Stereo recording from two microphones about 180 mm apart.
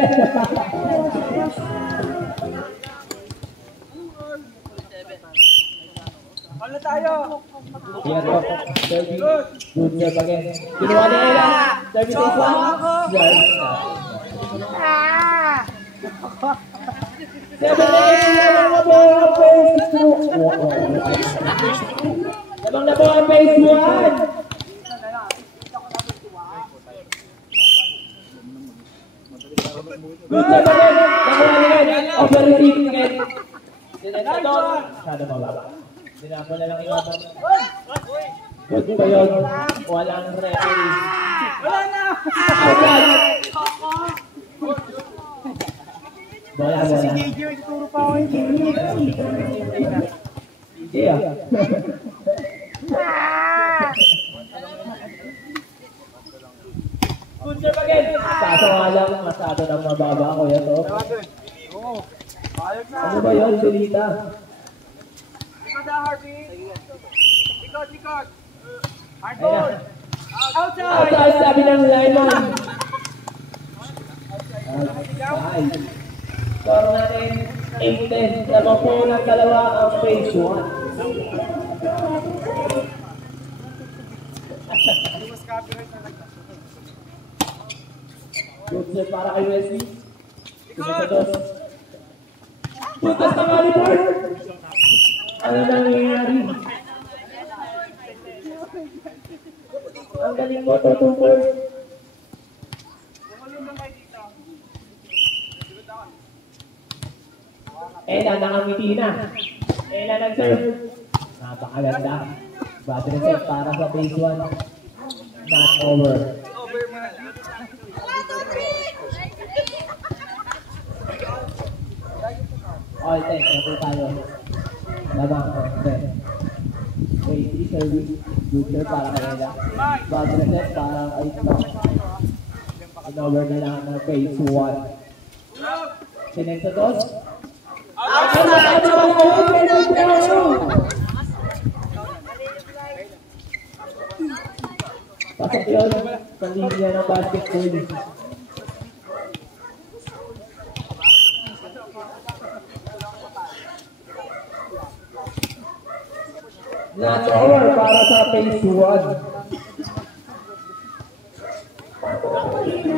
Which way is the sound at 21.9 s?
25° left (ahead or behind).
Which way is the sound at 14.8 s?
25° right (ahead or behind).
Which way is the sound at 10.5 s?
5° right (ahead or behind).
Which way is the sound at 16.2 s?
25° right (ahead or behind).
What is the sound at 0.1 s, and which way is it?
Speech, 30° left (ahead or behind).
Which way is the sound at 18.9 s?
30° left (ahead or behind).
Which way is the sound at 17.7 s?
20° right (ahead or behind).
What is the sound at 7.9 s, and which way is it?
Speech, 25° left (ahead or behind).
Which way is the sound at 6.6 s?
5° left (ahead or behind).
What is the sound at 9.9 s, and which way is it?
Speech, 20° left (ahead or behind).